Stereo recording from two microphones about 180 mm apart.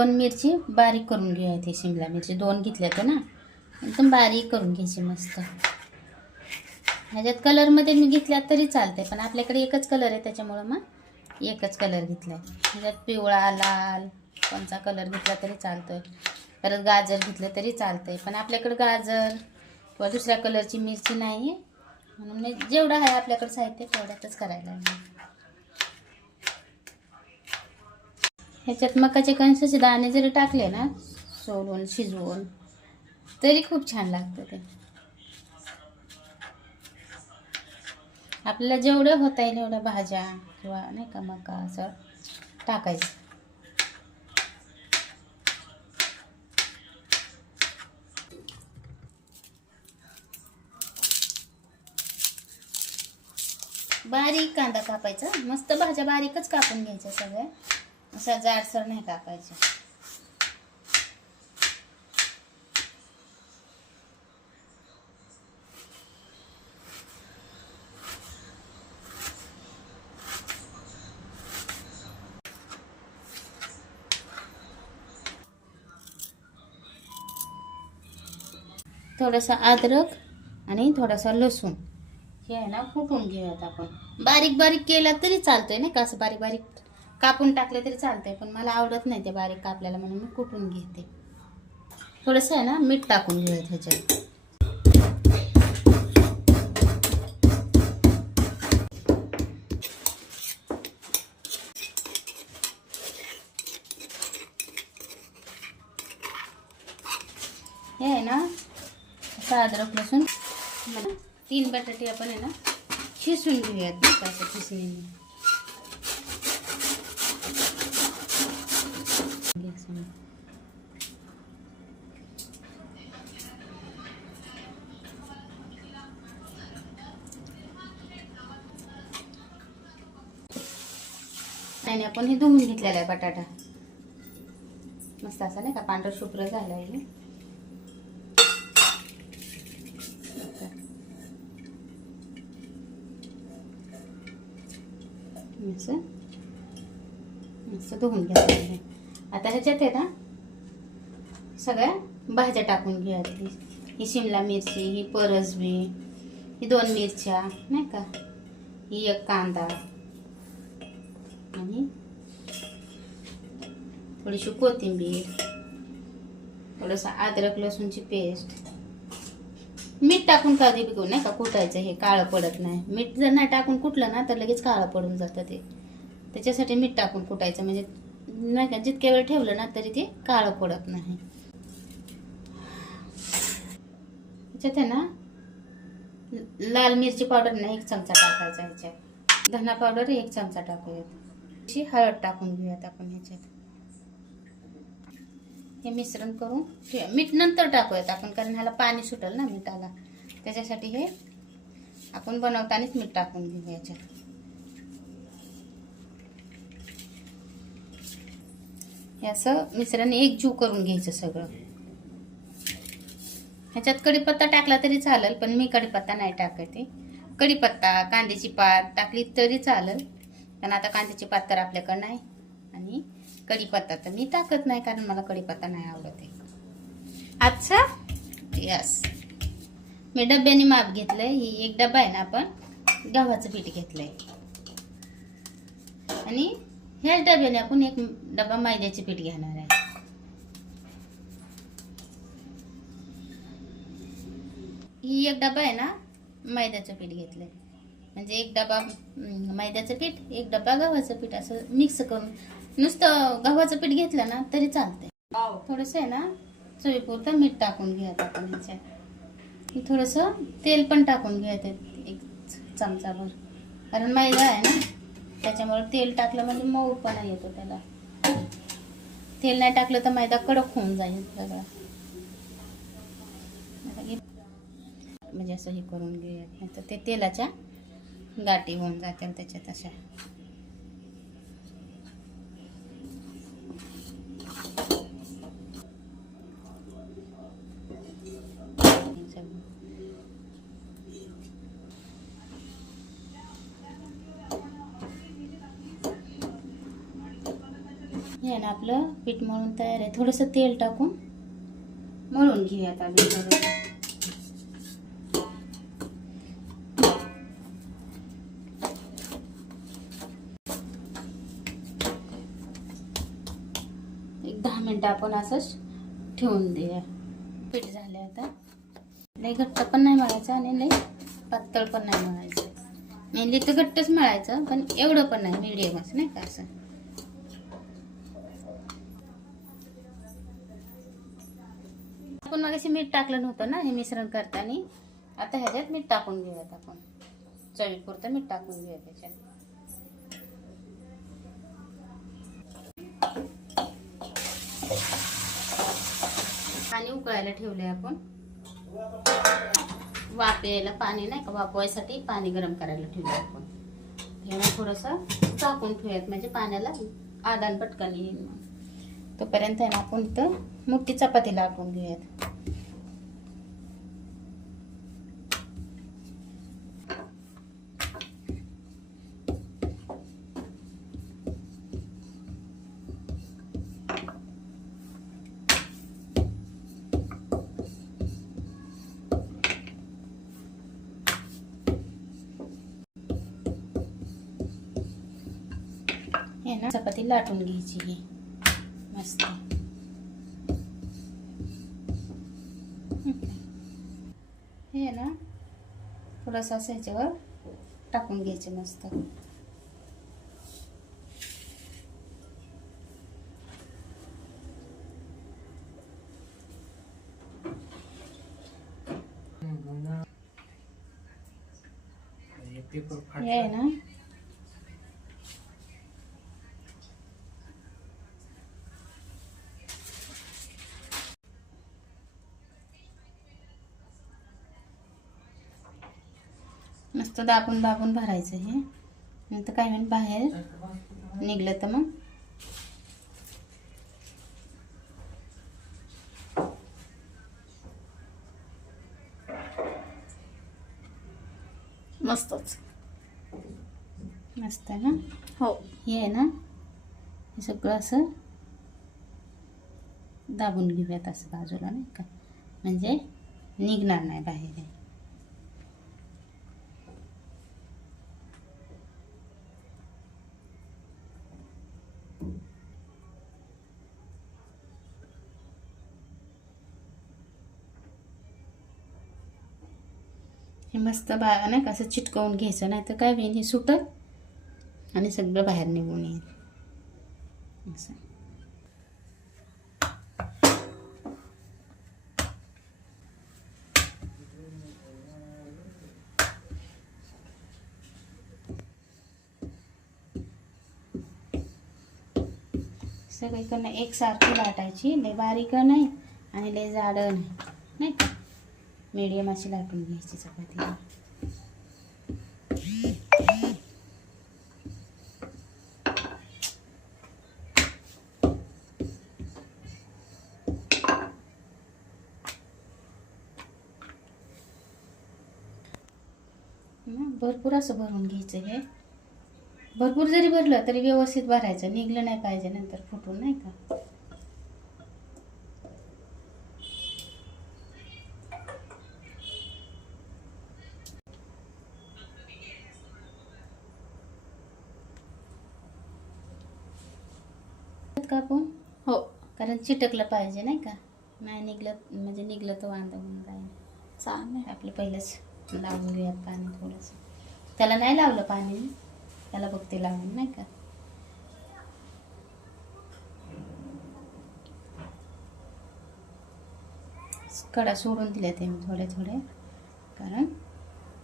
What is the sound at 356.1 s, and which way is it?
A woman's voice, 5° right (ahead or behind).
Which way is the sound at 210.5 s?
50° right (ahead or behind).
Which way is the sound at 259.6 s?
45° right (ahead or behind).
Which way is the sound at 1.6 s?
35° right (ahead or behind).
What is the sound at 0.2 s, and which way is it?
Speech, 45° right (ahead or behind).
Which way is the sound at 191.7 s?
45° right (ahead or behind).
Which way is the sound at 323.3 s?
60° right (ahead or behind).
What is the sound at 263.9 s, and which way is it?
A woman's voice, 50° right (ahead or behind).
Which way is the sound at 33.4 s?
20° right (ahead or behind).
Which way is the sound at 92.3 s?
25° right (ahead or behind).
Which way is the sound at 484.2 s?
5° right (ahead or behind).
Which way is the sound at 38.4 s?
20° right (ahead or behind).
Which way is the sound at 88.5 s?
40° right (ahead or behind).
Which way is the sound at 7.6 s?
30° right (ahead or behind).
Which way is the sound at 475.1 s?
45° right (ahead or behind).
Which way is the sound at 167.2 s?
40° right (ahead or behind).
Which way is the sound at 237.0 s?
40° right (ahead or behind).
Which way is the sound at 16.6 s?
20° right (ahead or behind).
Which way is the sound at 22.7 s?
25° right (ahead or behind).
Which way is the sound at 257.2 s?
50° right (ahead or behind).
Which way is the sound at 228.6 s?
50° right (ahead or behind).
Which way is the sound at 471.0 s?
40° right (ahead or behind).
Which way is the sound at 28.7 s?
30° right (ahead or behind).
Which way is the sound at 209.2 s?
45° right (ahead or behind).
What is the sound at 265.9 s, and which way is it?
A woman's voice, 40° right (ahead or behind).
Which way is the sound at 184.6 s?
45° right (ahead or behind).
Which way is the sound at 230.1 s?
35° right (ahead or behind).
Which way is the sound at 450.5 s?
25° right (ahead or behind).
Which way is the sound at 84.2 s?
55° right (ahead or behind).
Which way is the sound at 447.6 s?
20° right (ahead or behind).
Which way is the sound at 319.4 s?
55° right (ahead or behind).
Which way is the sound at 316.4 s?
25° right (ahead or behind).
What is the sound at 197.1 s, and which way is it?
A woman's voice, 60° right (ahead or behind).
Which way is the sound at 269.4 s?
45° right (ahead or behind).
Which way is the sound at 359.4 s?
35° right (ahead or behind).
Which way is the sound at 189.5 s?
45° right (ahead or behind).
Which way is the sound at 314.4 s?
25° right (ahead or behind).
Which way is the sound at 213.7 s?
50° right (ahead or behind).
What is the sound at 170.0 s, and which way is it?
A woman's voice, 40° right (ahead or behind).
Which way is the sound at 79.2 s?
50° right (ahead or behind).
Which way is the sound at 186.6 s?
45° right (ahead or behind).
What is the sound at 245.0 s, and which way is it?
A woman's voice, 45° right (ahead or behind).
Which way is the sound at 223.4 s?
55° right (ahead or behind).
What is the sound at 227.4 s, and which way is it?
A woman's voice, 10° left (ahead or behind).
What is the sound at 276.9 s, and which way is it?
A woman's voice, 35° right (ahead or behind).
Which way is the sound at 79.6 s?
35° right (ahead or behind).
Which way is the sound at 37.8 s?
Centre (ahead or behind).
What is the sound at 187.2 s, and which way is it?
A woman's voice, 45° right (ahead or behind).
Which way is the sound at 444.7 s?
40° right (ahead or behind).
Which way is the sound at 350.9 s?
5° right (ahead or behind).